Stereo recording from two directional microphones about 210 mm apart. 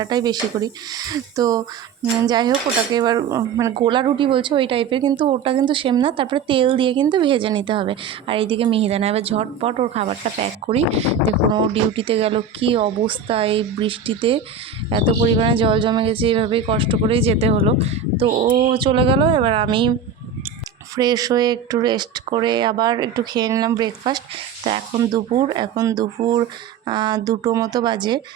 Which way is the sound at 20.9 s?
20° right (ahead or behind).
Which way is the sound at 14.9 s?
25° right (ahead or behind).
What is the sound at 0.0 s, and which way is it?
Speech, 20° right (ahead or behind).